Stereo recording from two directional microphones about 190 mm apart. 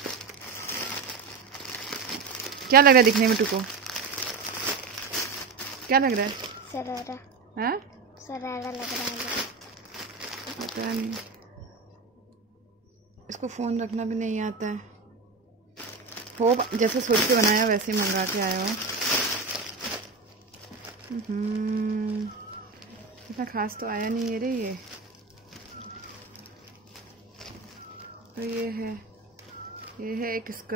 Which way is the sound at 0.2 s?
10° left (ahead or behind).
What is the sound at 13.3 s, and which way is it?
Speech, 40° right (ahead or behind).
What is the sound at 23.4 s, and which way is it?
Speech, 50° right (ahead or behind).